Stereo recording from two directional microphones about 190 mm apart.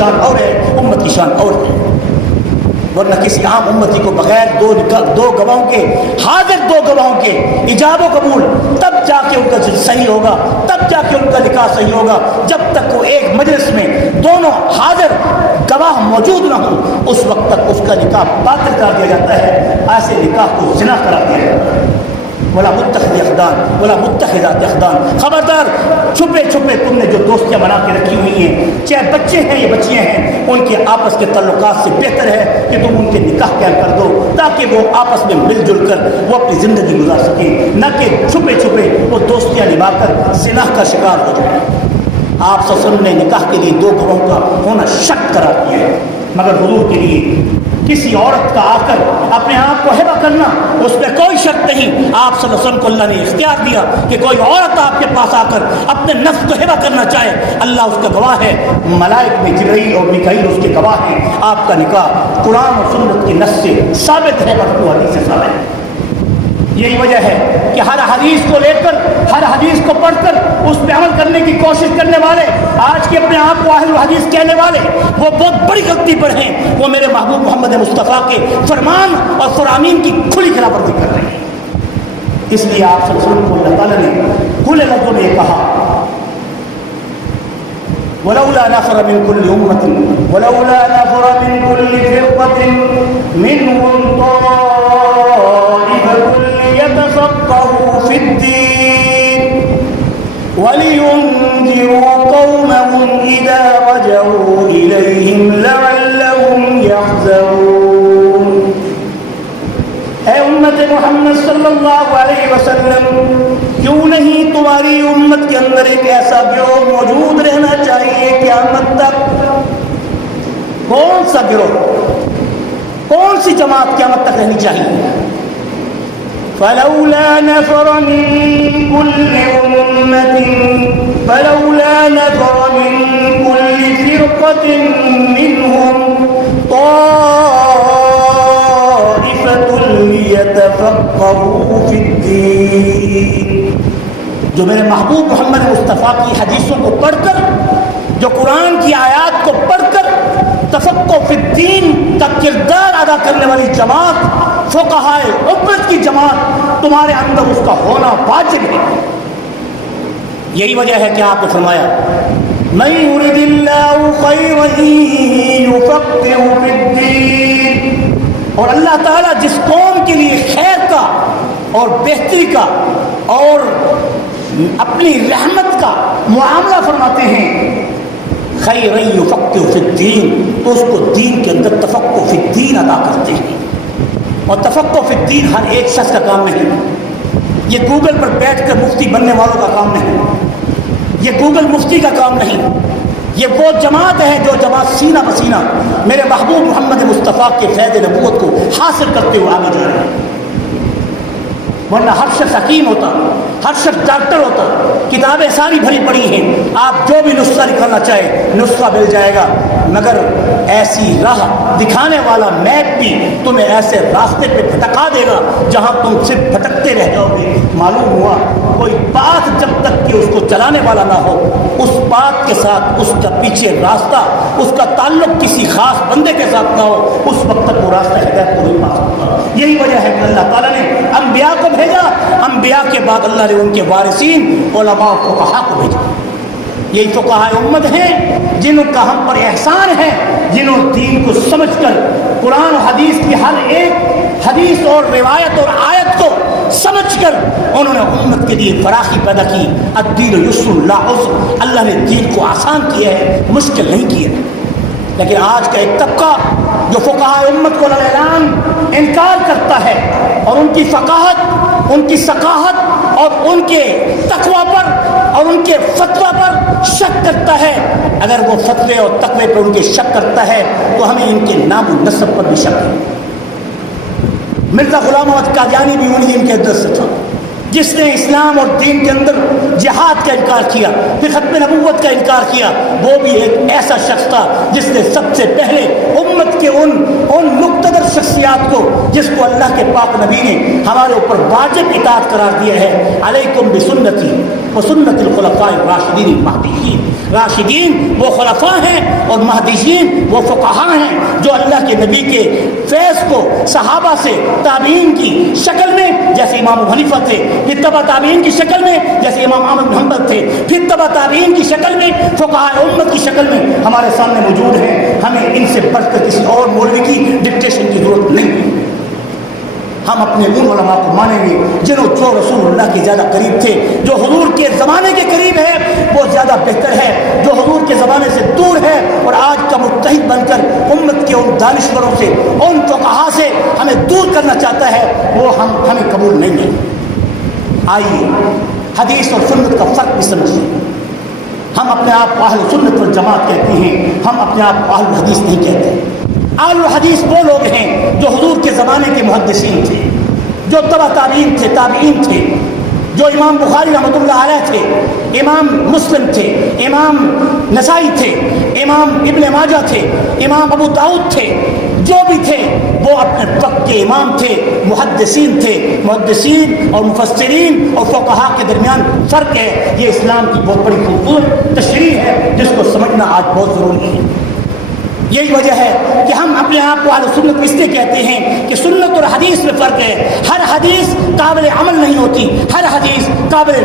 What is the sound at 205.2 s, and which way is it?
A man's voice, 25° right (ahead or behind).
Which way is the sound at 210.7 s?
25° right (ahead or behind).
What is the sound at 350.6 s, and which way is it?
A man's voice, 20° right (ahead or behind).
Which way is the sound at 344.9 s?
20° right (ahead or behind).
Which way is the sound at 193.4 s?
25° right (ahead or behind).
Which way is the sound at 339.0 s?
20° right (ahead or behind).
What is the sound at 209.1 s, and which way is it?
A man's voice, 25° right (ahead or behind).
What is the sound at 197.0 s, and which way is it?
A man's voice, 25° right (ahead or behind).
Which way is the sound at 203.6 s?
20° right (ahead or behind).